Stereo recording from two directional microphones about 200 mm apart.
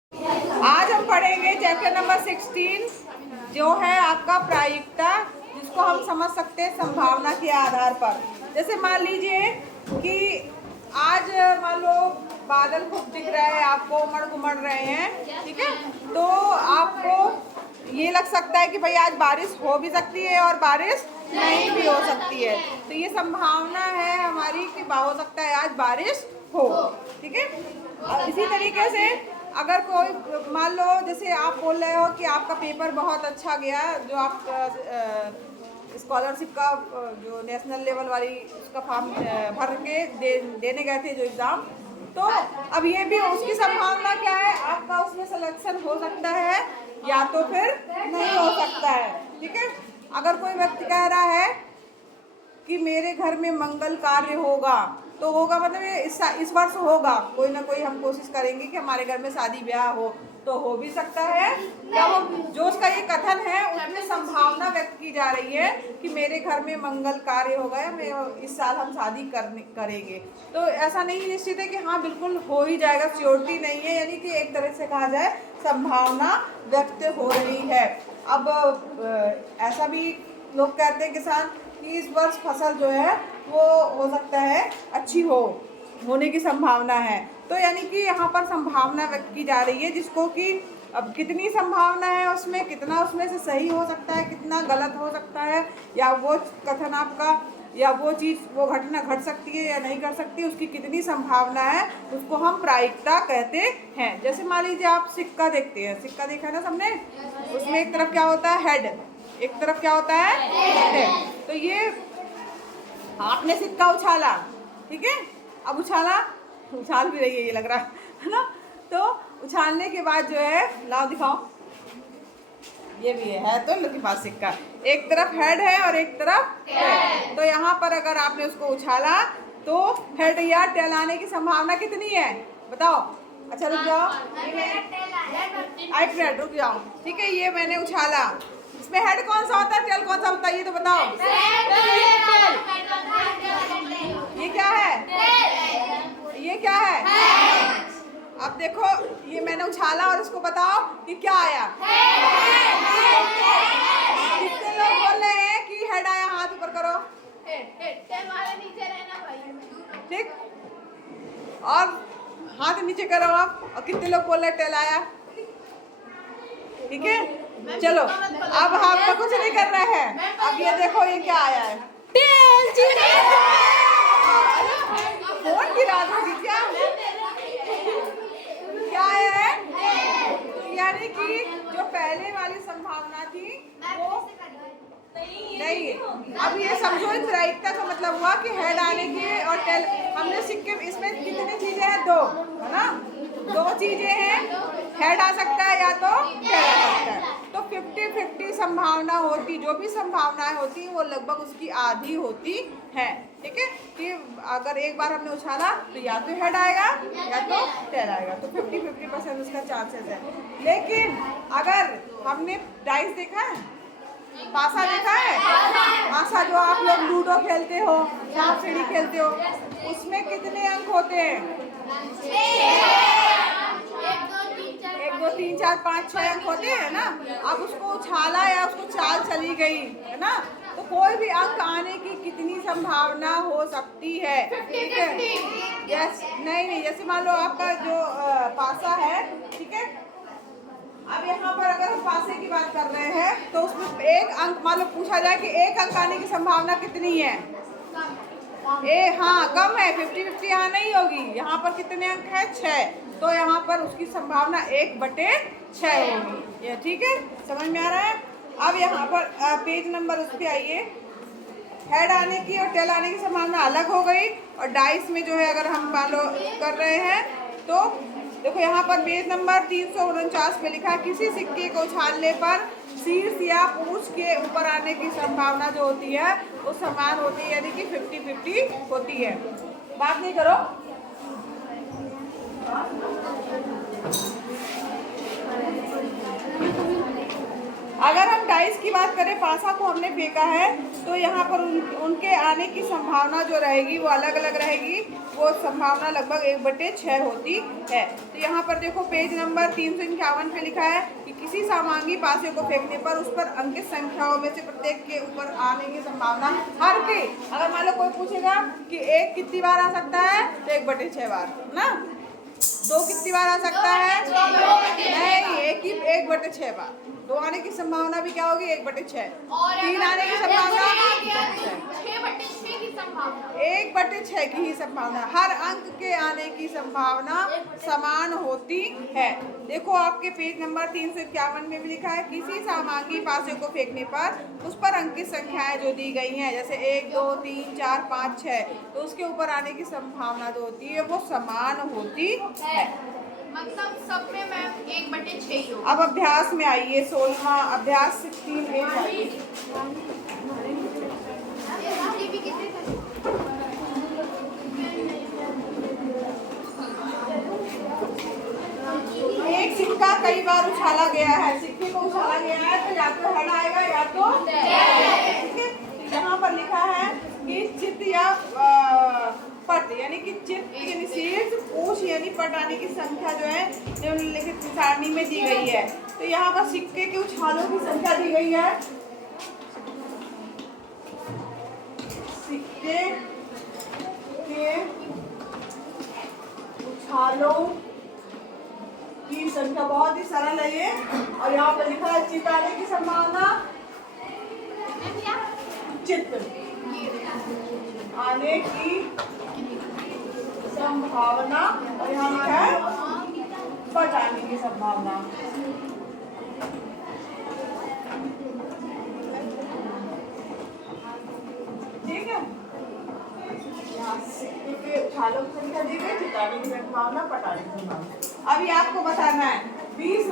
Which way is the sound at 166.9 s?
Centre (ahead or behind).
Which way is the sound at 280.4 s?
10° right (ahead or behind).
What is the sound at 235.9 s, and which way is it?
A woman's voice, 5° right (ahead or behind).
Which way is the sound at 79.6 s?
15° right (ahead or behind).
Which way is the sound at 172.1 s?
55° left (ahead or behind).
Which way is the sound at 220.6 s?
10° right (ahead or behind).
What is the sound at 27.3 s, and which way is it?
A woman's voice, 10° right (ahead or behind).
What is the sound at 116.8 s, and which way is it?
A woman's voice, 10° right (ahead or behind).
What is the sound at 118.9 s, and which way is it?
A woman's voice, 10° right (ahead or behind).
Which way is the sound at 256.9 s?
10° right (ahead or behind).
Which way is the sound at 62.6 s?
5° left (ahead or behind).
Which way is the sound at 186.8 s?
Centre (ahead or behind).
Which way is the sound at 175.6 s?
5° right (ahead or behind).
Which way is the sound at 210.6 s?
10° right (ahead or behind).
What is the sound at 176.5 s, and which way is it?
A woman's voice, 5° right (ahead or behind).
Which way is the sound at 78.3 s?
15° right (ahead or behind).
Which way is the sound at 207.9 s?
5° right (ahead or behind).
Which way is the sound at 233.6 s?
5° right (ahead or behind).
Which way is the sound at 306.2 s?
5° right (ahead or behind).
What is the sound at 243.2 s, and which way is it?
A woman's voice, 20° right (ahead or behind).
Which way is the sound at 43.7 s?
5° left (ahead or behind).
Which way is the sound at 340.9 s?
5° right (ahead or behind).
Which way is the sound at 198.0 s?
5° right (ahead or behind).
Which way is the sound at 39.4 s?
5° right (ahead or behind).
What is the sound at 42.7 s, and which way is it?
A woman's voice, 10° right (ahead or behind).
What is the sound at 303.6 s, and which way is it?
A woman's voice, 10° right (ahead or behind).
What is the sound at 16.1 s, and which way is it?
A woman's voice, 10° right (ahead or behind).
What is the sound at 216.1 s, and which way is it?
A woman's voice, 10° right (ahead or behind).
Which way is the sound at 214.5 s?
Centre (ahead or behind).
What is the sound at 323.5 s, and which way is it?
A woman's voice, centre (ahead or behind).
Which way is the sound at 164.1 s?
Centre (ahead or behind).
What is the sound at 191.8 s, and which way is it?
A woman's voice, 15° right (ahead or behind).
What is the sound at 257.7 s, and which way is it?
A woman's voice, 10° right (ahead or behind).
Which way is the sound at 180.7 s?
Centre (ahead or behind).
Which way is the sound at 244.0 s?
5° right (ahead or behind).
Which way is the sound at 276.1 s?
5° right (ahead or behind).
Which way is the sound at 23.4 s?
10° right (ahead or behind).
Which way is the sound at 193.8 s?
10° right (ahead or behind).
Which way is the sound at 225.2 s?
5° right (ahead or behind).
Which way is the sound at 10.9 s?
5° left (ahead or behind).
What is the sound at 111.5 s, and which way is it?
A woman's voice, 5° right (ahead or behind).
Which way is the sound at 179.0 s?
Centre (ahead or behind).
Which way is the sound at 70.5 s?
5° right (ahead or behind).